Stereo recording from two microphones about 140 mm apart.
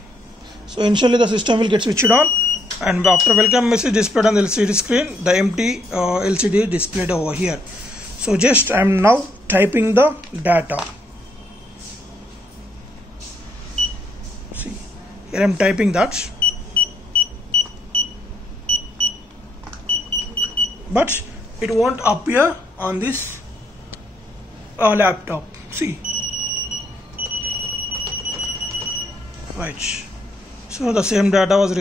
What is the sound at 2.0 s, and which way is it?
Speech, 15° right (ahead or behind).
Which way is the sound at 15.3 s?
5° right (ahead or behind).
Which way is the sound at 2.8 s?
5° right (ahead or behind).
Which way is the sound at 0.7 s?
30° right (ahead or behind).